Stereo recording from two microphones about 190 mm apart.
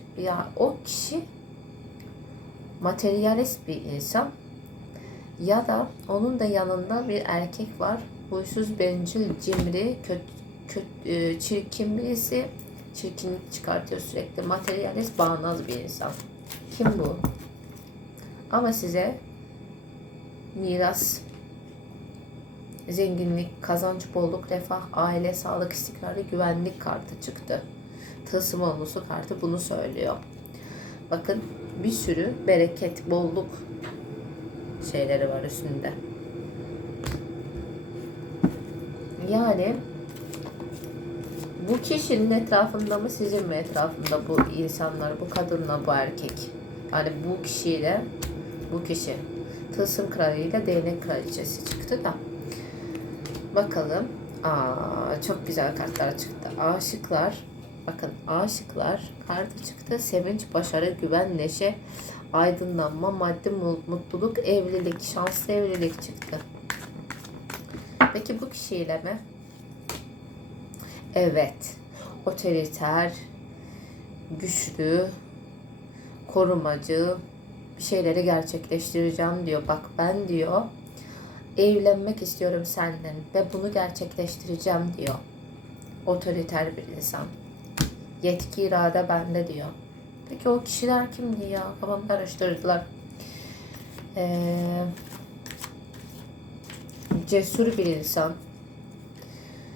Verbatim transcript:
Ya o kişi materyalist bir insan ya da onun da yanında bir erkek var. Huysuz, bencil, cimri, kötü, kötü, çirkin birisi. Çirkinlik çıkartıyor sürekli. Materyalist, bağnaz bir insan. Kim bu? Ama size miras, zenginlik, kazanç, bolluk, refah, aile, sağlık, istikrarı, güvenlik kartı çıktı. Tılsım olması kartı bunu söylüyor. Bakın bir sürü bereket, bolluk şeyleri var üstünde. Yani bu kişinin etrafında mı, sizin mi etrafında bu insanlar, bu kadınla bu erkek? Yani bu kişiyle bu kişi. Tılsım kralıyla değnek kraliçesi çıktı da. Bakalım. Aa, çok güzel kartlar çıktı. Aşıklar. Bakın aşıklar kartı çıktı. Sevinç, başarı, güven, neşe, aydınlanma, maddi mutluluk, evlilik, şanslı evlilik çıktı. Peki bu kişiyle mi? Evet. Otoriter, güçlü, korumacı, bir şeyleri gerçekleştireceğim diyor. Bak ben diyor evlenmek istiyorum senden ve bunu gerçekleştireceğim diyor. Otoriter bir insan. Yetki, irade bende diyor. Peki o kişiler kimdi ya? Kafamı karıştırdılar. Ee, cesur bir insan.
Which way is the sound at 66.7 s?
10° left (ahead or behind).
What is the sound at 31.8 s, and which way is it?
A woman's voice, 45° left (ahead or behind).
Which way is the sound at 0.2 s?
40° left (ahead or behind).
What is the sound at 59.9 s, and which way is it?
A woman's voice, 40° left (ahead or behind).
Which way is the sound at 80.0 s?
40° left (ahead or behind).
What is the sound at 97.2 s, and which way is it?
A woman's voice, 40° left (ahead or behind).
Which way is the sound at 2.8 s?
40° left (ahead or behind).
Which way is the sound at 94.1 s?
40° left (ahead or behind).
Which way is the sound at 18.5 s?
45° left (ahead or behind).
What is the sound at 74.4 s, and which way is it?
A woman's voice, 40° left (ahead or behind).